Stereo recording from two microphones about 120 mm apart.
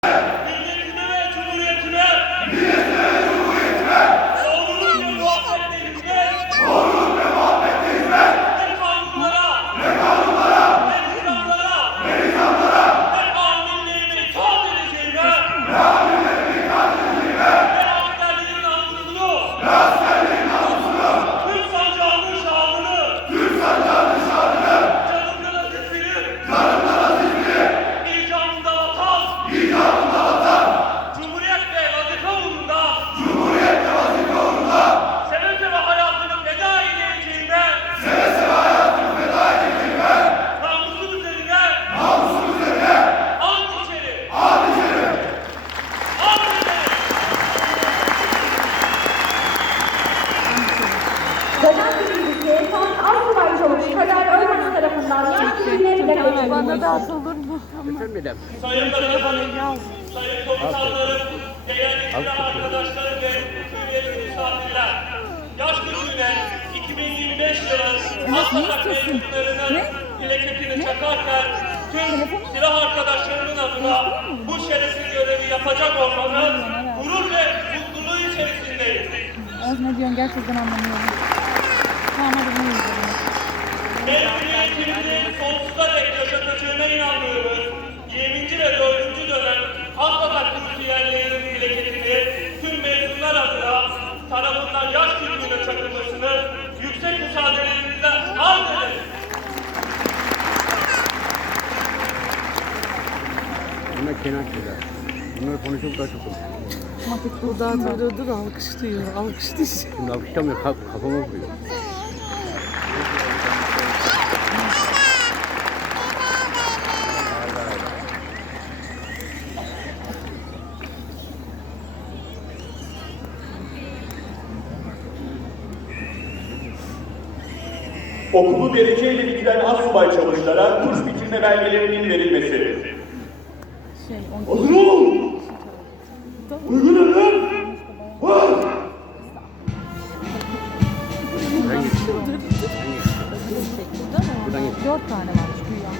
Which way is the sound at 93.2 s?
35° right (ahead or behind).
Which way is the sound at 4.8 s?
35° right (ahead or behind).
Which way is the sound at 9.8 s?
5° left (ahead or behind).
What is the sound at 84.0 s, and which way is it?
Speech, 40° right (ahead or behind).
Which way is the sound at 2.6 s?
10° left (ahead or behind).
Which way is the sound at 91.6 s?
40° right (ahead or behind).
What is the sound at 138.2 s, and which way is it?
Music, 40° right (ahead or behind).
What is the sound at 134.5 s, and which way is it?
A man's voice, 40° right (ahead or behind).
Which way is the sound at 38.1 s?
Centre (ahead or behind).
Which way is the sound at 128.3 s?
45° right (ahead or behind).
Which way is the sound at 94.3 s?
45° right (ahead or behind).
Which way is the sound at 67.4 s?
45° right (ahead or behind).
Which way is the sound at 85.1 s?
40° right (ahead or behind).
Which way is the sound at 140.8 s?
Centre (ahead or behind).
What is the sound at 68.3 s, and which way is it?
A man's voice, 40° right (ahead or behind).